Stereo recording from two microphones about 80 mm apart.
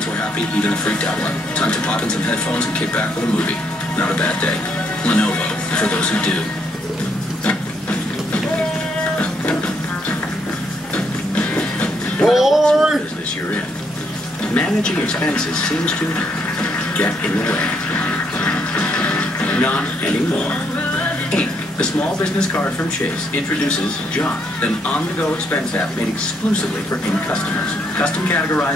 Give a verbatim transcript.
We're happy, even a freaked out one. Time to pop in some headphones and kick back with a movie. Not a bad day. Lenovo, for those who do. What business you're in? Managing expenses seems to get in the way. Not anymore. Inc, the small business card from Chase, introduces John, an on-the-go expense app made exclusively for Inc customers. Custom categorized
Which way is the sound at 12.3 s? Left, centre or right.
Centre.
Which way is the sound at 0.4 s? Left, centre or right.
Centre.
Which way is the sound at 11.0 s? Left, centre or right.
Centre.